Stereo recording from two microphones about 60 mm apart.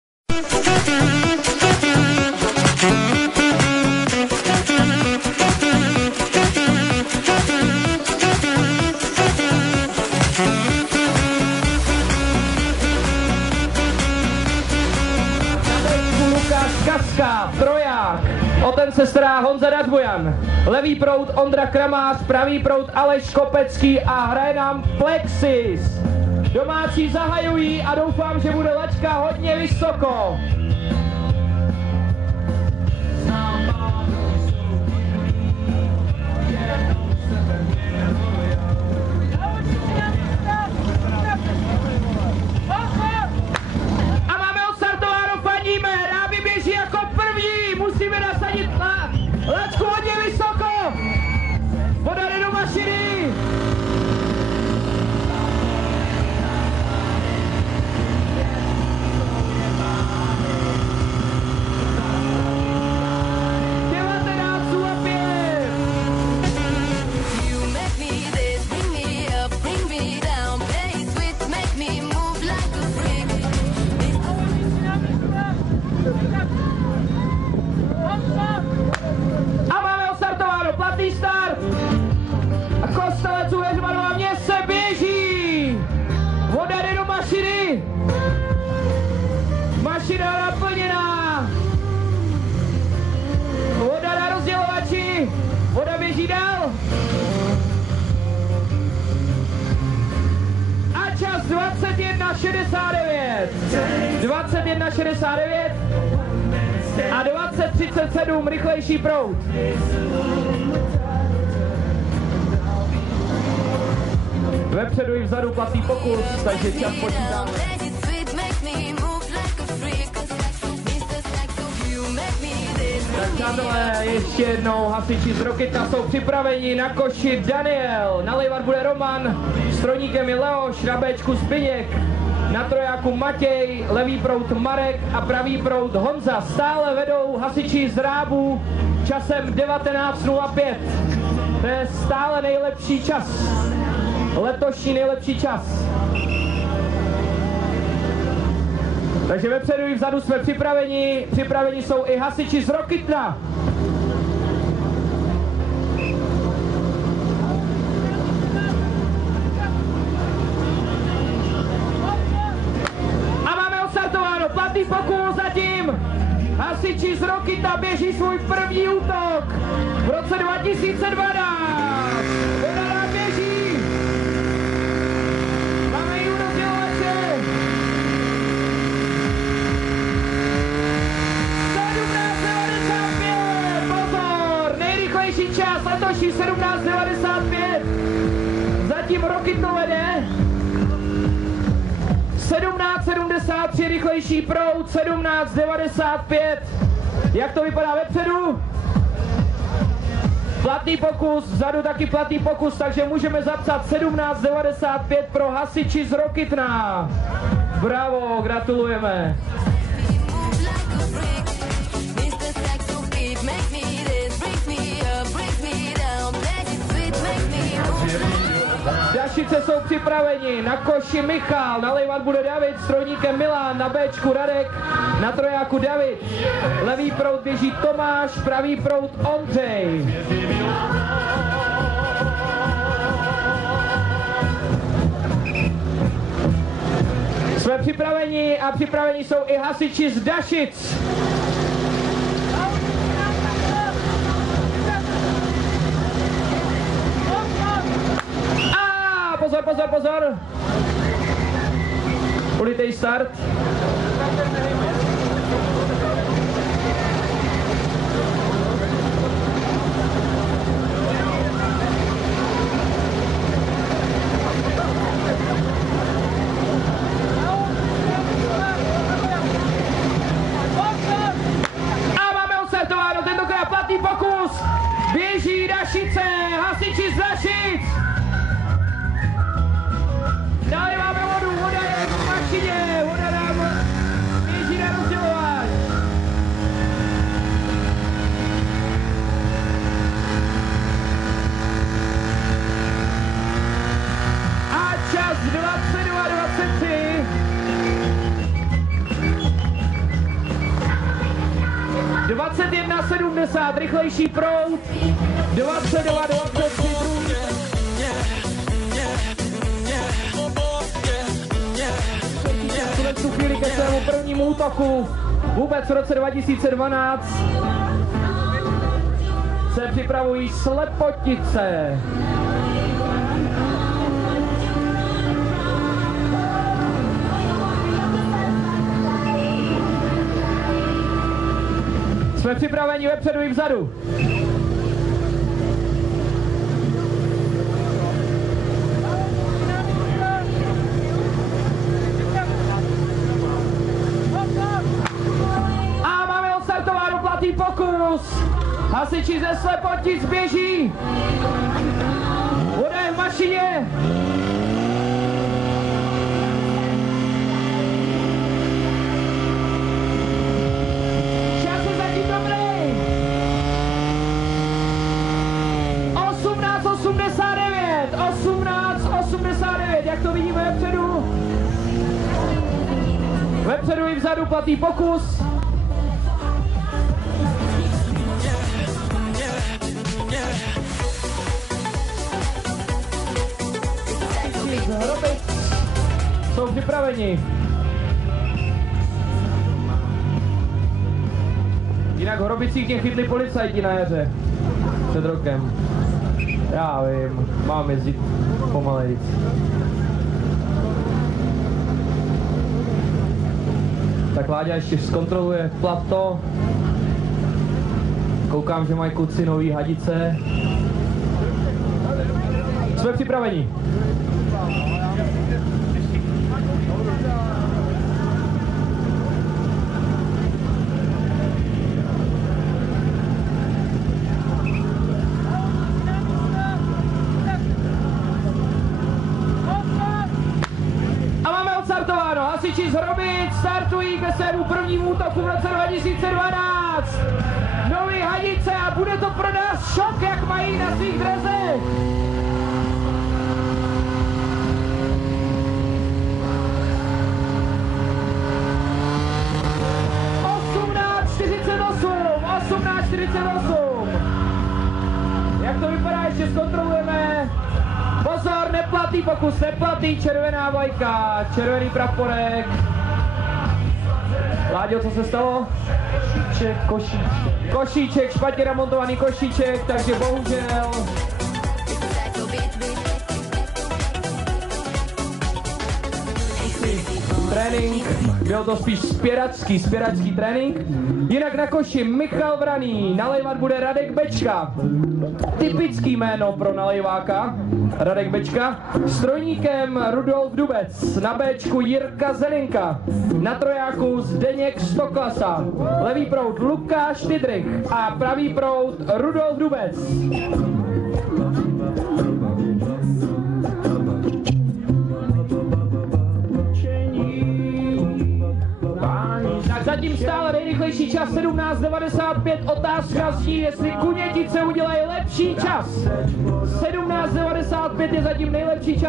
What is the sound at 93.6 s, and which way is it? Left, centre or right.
Music, right.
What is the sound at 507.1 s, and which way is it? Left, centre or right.
Music, right.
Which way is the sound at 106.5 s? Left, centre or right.
Right.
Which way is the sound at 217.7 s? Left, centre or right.
Centre.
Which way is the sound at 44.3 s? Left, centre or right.
Right.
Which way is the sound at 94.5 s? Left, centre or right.
Right.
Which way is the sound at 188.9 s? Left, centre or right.
Right.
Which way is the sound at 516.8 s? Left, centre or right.
Right.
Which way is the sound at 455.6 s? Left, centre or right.
Right.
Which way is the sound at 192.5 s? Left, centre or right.
Right.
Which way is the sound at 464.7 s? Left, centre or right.
Right.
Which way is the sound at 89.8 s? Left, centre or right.
Right.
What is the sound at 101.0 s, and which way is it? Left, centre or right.
Music, right.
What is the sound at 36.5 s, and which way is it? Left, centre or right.
Music, right.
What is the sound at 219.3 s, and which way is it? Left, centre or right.
A man's voice, right.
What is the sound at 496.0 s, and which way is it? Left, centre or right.
A woman's voice, right.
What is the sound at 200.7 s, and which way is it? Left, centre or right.
Speech, right.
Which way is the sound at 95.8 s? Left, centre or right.
Right.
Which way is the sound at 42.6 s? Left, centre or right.
Centre.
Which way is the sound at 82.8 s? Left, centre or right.
Right.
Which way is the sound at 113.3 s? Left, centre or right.
Centre.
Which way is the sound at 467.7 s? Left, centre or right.
Right.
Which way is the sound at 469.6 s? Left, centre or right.
Centre.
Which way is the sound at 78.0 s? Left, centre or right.
Centre.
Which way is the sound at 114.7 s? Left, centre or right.
Right.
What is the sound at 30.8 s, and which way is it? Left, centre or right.
Music, right.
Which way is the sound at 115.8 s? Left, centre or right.
Centre.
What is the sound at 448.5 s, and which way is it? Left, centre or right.
Vehicle, centre.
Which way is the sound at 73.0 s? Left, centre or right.
Centre.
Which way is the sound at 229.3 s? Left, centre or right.
Right.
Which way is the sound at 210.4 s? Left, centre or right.
Centre.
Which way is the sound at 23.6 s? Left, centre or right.
Right.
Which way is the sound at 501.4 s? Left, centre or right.
Right.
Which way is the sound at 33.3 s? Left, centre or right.
Right.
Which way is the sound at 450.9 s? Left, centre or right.
Right.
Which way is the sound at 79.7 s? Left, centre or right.
Right.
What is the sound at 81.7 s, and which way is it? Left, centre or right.
Music, right.